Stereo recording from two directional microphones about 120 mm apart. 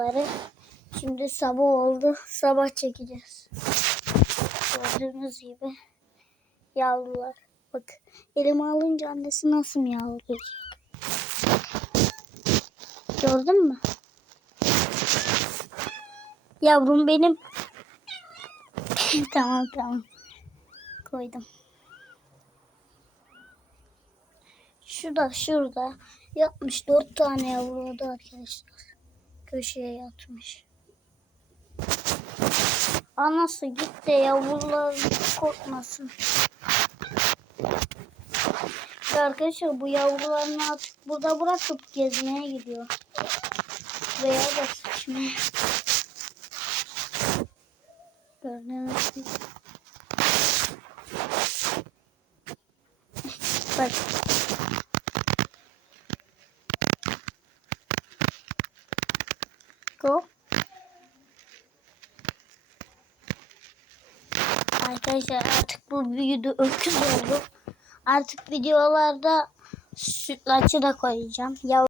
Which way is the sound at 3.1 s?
Centre (ahead or behind).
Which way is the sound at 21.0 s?
10° left (ahead or behind).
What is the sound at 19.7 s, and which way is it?
Speech, 40° left (ahead or behind).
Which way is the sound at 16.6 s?
5° left (ahead or behind).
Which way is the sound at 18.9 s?
5° left (ahead or behind).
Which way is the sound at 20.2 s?
65° left (ahead or behind).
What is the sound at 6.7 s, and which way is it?
A child's voice, 20° left (ahead or behind).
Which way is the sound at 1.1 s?
20° left (ahead or behind).